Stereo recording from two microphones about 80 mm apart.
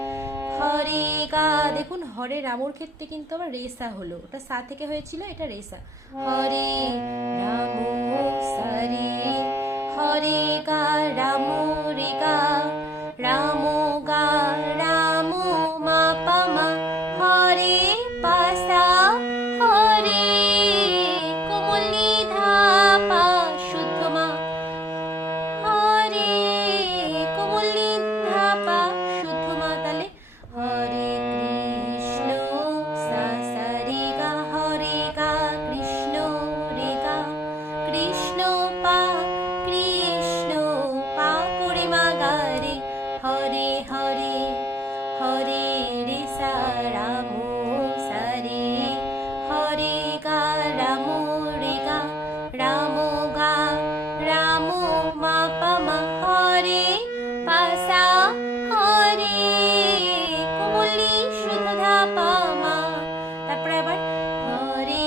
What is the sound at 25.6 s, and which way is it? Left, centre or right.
Music, centre.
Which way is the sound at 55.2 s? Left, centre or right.
Right.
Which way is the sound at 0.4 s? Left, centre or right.
Right.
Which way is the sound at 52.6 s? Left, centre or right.
Right.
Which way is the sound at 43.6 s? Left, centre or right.
Right.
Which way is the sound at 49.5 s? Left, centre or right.
Right.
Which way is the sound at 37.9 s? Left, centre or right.
Right.